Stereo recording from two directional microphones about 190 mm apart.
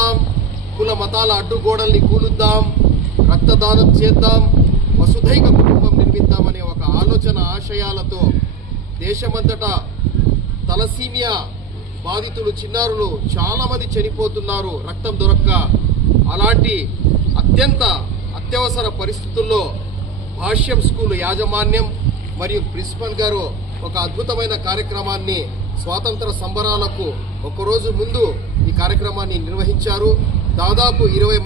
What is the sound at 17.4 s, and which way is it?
A man's voice, 5° right (ahead or behind).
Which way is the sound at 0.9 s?
15° right (ahead or behind).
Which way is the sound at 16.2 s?
10° right (ahead or behind).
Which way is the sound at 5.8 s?
15° right (ahead or behind).